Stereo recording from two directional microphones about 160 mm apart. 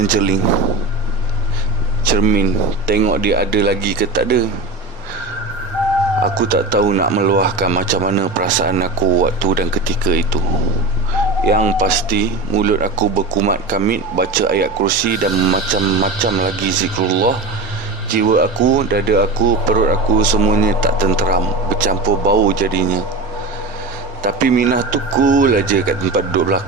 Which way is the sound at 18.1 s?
60° right (ahead or behind).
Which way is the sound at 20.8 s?
55° right (ahead or behind).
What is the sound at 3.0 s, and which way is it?
Speech, 65° right (ahead or behind).